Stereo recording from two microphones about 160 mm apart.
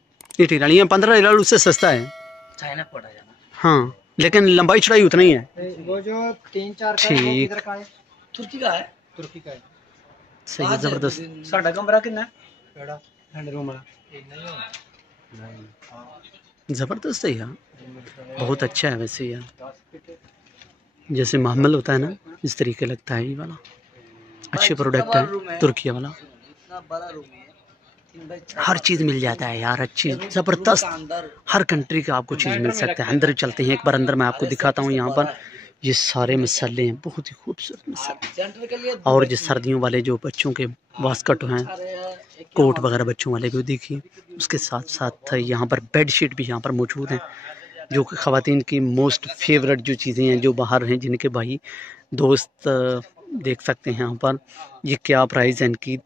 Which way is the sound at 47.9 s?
25° right (ahead or behind).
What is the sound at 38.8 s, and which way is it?
Speech, 10° right (ahead or behind).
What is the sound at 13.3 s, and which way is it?
Speech, 15° left (ahead or behind).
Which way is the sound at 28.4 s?
20° right (ahead or behind).